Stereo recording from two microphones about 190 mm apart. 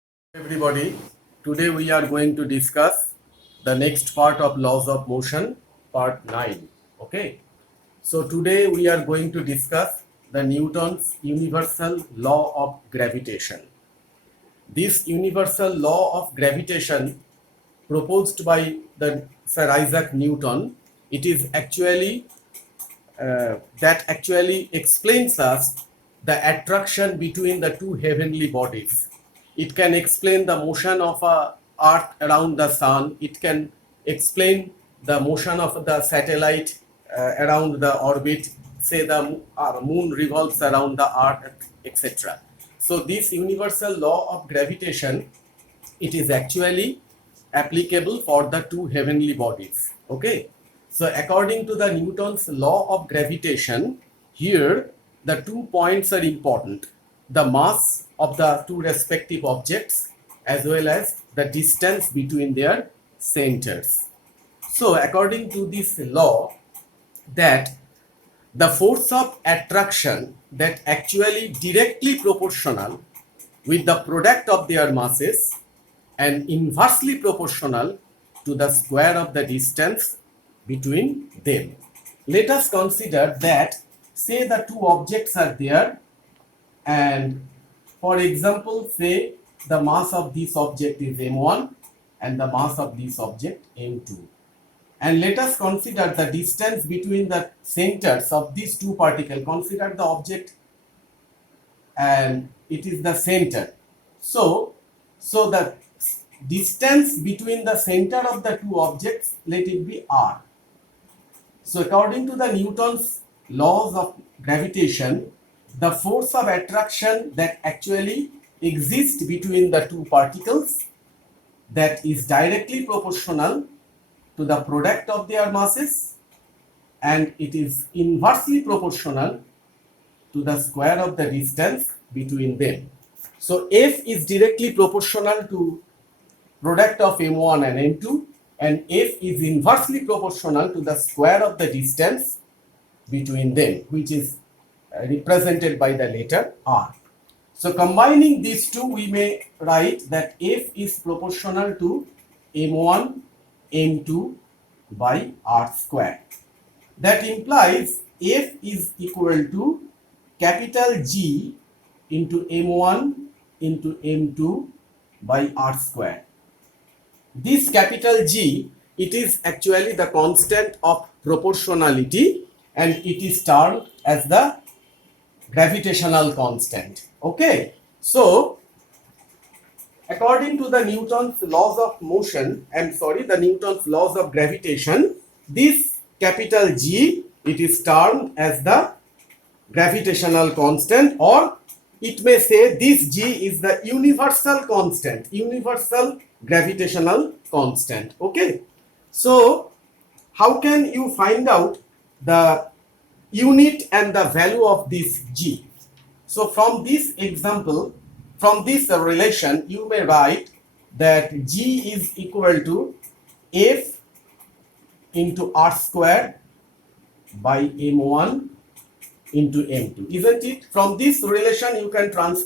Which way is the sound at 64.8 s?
20° left (ahead or behind).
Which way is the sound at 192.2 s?
10° left (ahead or behind).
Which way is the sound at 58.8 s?
20° left (ahead or behind).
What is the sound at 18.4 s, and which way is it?
Speech, 25° left (ahead or behind).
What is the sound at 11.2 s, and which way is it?
Speech, 15° left (ahead or behind).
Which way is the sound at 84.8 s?
20° left (ahead or behind).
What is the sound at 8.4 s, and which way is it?
Speech, 20° left (ahead or behind).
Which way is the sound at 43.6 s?
20° left (ahead or behind).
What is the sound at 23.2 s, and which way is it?
Speech, 15° left (ahead or behind).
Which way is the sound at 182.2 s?
5° left (ahead or behind).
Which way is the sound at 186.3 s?
15° left (ahead or behind).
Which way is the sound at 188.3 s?
10° left (ahead or behind).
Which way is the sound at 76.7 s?
20° left (ahead or behind).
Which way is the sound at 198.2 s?
15° left (ahead or behind).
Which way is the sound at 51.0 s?
20° left (ahead or behind).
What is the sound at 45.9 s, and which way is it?
Speech, 25° left (ahead or behind).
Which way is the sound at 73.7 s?
20° left (ahead or behind).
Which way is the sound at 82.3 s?
25° left (ahead or behind).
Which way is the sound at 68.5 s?
15° left (ahead or behind).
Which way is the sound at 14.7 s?
25° left (ahead or behind).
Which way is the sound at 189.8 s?
10° left (ahead or behind).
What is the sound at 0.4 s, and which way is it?
Speech, 15° left (ahead or behind).